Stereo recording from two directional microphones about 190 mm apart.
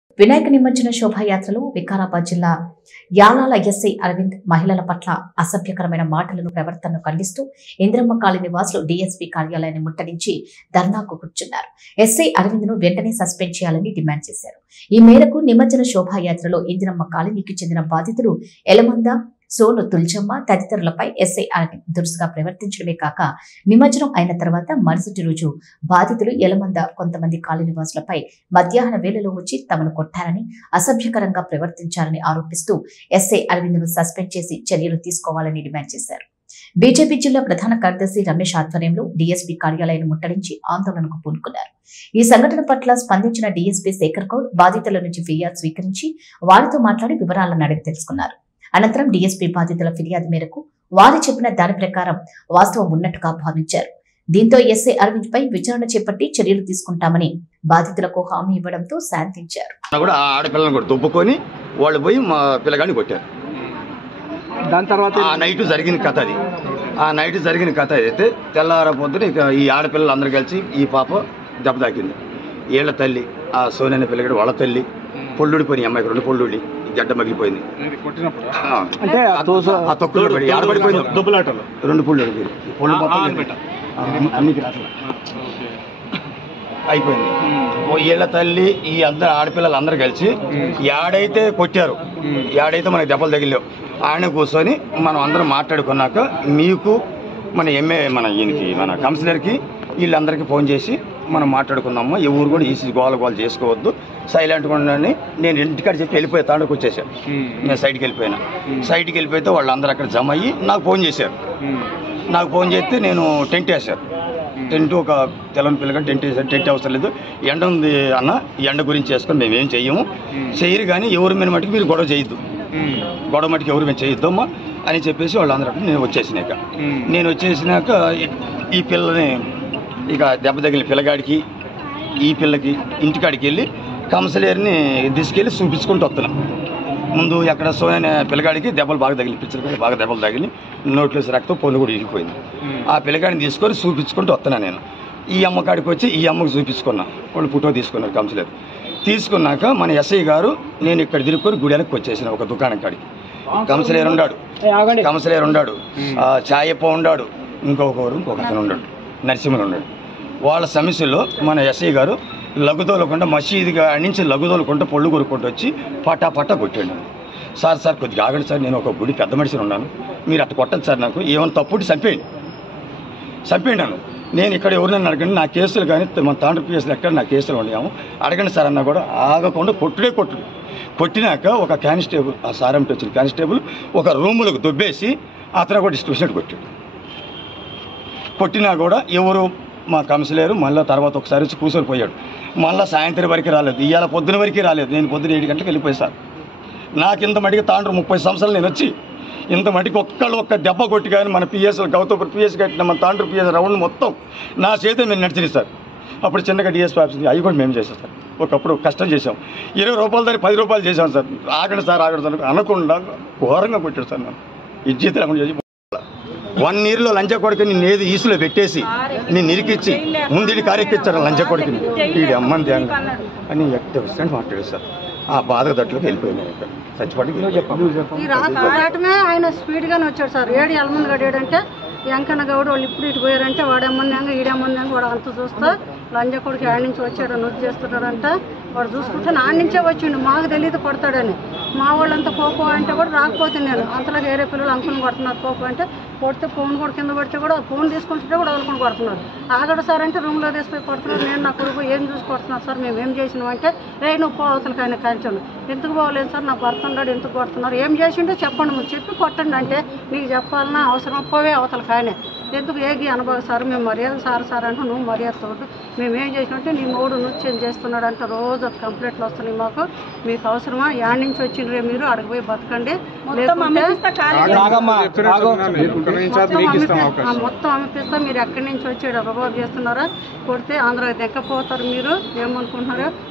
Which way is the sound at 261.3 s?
5° left (ahead or behind).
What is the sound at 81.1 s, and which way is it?
A man's voice, 25° left (ahead or behind).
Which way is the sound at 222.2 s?
5° right (ahead or behind).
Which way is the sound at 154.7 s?
25° right (ahead or behind).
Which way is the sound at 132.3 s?
Centre (ahead or behind).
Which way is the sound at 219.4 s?
5° right (ahead or behind).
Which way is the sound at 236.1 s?
Centre (ahead or behind).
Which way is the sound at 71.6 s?
Centre (ahead or behind).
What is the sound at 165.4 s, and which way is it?
A man's voice, centre (ahead or behind).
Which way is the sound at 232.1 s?
Centre (ahead or behind).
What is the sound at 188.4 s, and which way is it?
A man's voice, centre (ahead or behind).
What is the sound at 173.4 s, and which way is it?
A man's voice, centre (ahead or behind).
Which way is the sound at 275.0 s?
60° left (ahead or behind).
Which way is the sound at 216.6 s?
Centre (ahead or behind).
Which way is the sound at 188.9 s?
Centre (ahead or behind).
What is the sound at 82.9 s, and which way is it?
A man's voice, 5° left (ahead or behind).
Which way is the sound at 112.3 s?
Centre (ahead or behind).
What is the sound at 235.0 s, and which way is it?
A woman's voice, centre (ahead or behind).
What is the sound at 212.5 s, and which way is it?
A woman's voice, centre (ahead or behind).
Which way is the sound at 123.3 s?
5° left (ahead or behind).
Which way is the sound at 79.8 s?
10° left (ahead or behind).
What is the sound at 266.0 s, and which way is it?
Speech, centre (ahead or behind).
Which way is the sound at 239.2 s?
Centre (ahead or behind).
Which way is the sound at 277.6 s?
Centre (ahead or behind).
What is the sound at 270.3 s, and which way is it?
Speech, 5° left (ahead or behind).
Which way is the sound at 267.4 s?
5° left (ahead or behind).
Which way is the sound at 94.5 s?
5° left (ahead or behind).